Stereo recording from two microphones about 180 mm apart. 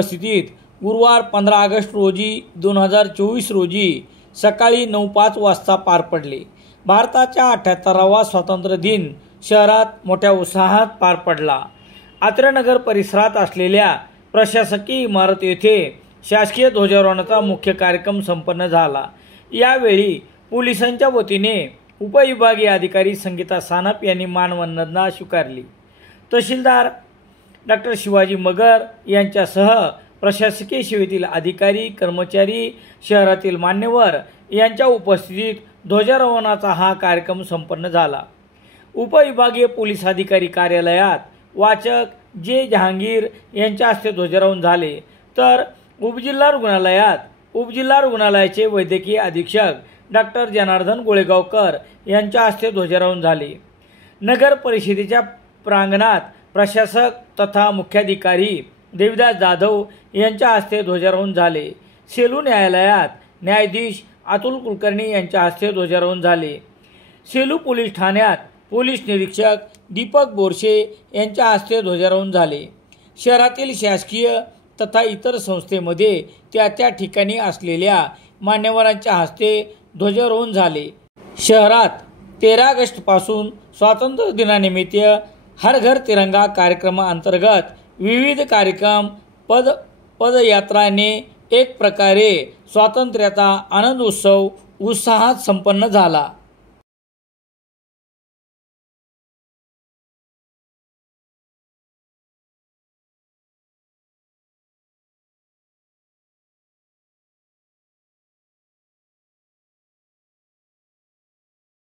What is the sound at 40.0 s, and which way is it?
Speech, 10° left (ahead or behind).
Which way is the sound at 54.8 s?
10° left (ahead or behind).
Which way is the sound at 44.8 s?
15° left (ahead or behind).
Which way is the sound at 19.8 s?
15° left (ahead or behind).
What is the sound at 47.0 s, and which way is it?
Speech, 55° left (ahead or behind).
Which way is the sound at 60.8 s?
55° left (ahead or behind).